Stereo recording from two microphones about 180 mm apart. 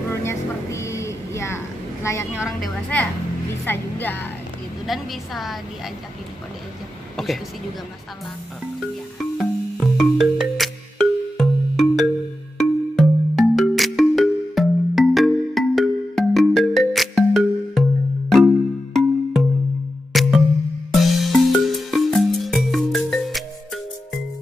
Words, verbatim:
ngobrolnya seperti ya layaknya orang dewasa ya bisa juga gitu, dan bisa diajak ini kok diajak okay. diskusi juga masalah uh. ya.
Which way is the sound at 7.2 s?
Centre (ahead or behind).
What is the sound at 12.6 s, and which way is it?
Music, centre (ahead or behind).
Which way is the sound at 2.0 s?
15° left (ahead or behind).